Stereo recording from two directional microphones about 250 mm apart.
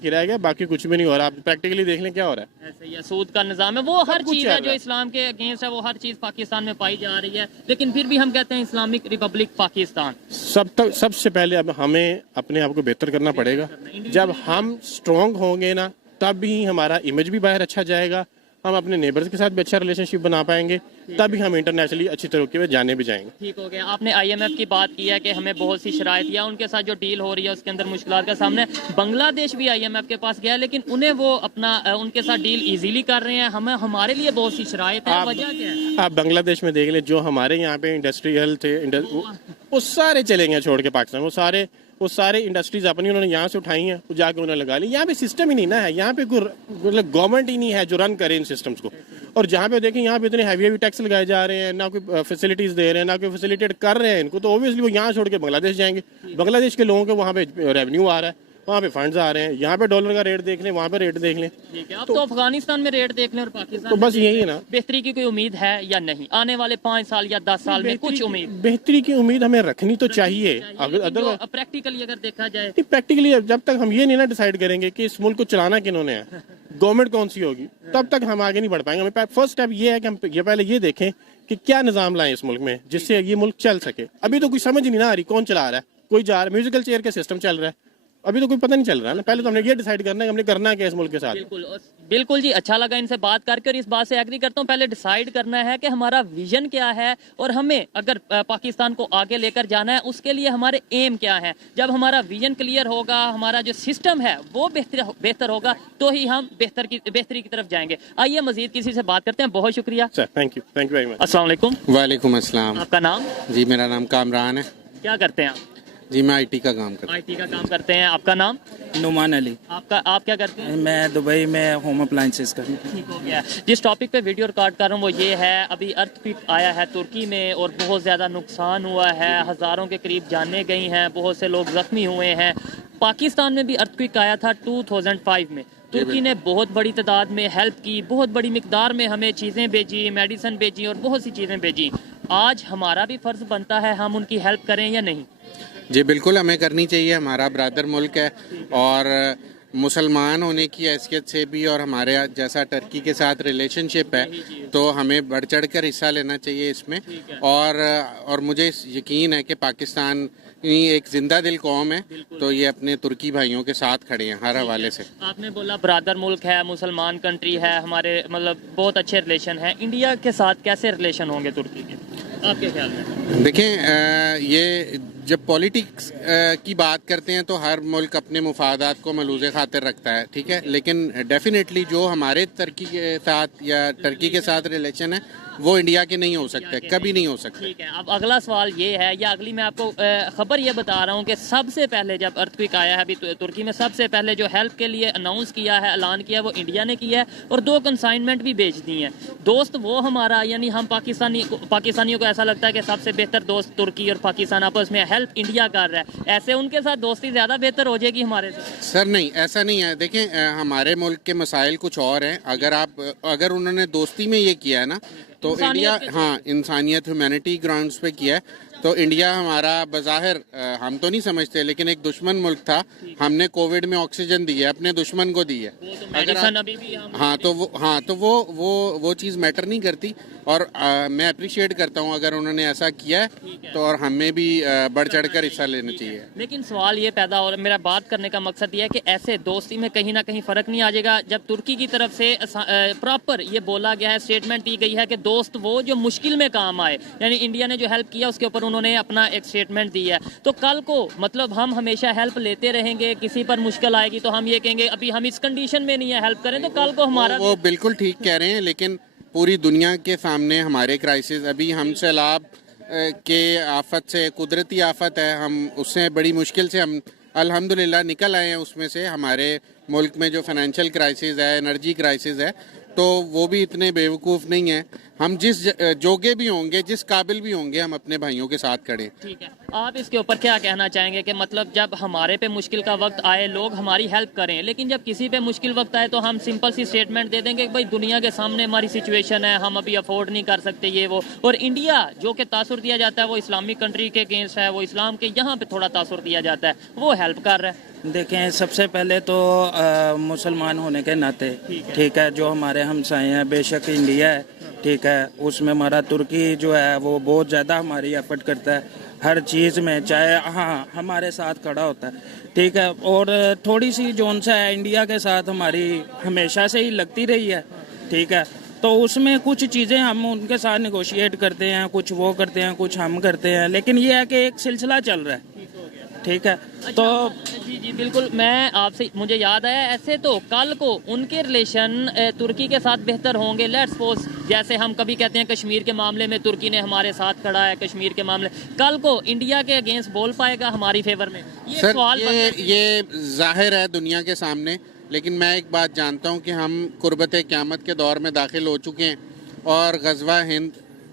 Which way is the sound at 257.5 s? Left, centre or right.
Centre.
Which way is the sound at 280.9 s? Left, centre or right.
Centre.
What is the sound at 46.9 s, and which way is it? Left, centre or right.
Speech, centre.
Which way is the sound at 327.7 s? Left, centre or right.
Centre.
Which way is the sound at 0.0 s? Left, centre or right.
Centre.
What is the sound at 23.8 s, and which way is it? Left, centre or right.
Speech, centre.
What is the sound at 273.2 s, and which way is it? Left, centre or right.
Speech, right.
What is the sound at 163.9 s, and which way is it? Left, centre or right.
A man's voice, centre.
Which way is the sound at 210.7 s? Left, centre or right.
Centre.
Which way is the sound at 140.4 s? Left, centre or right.
Centre.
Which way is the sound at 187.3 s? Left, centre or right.
Centre.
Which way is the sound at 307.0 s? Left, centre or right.
Right.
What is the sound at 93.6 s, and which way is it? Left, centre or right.
Speech, centre.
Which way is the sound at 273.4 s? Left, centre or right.
Centre.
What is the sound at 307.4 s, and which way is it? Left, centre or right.
A man's voice, centre.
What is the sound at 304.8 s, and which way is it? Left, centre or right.
A man's voice, centre.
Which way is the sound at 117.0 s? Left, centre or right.
Centre.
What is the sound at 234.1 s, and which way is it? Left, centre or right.
Speech, centre.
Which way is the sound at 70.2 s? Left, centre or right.
Centre.